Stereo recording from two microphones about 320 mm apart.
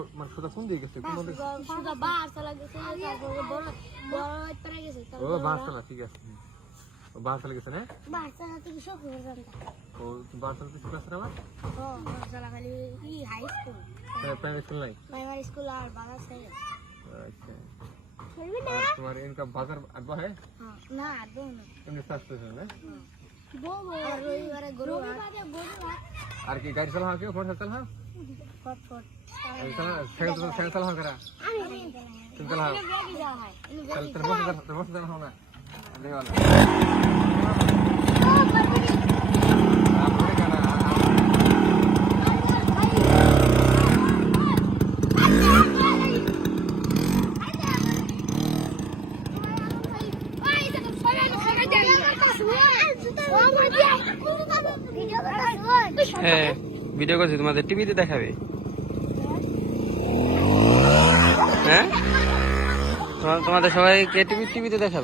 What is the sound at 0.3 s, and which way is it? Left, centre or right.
Speech, centre.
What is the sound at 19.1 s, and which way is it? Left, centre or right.
Speech, centre.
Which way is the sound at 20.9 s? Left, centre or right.
Centre.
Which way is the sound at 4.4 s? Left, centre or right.
Centre.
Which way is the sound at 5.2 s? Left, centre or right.
Centre.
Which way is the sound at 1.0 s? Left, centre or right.
Centre.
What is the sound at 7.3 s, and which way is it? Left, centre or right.
Speech, centre.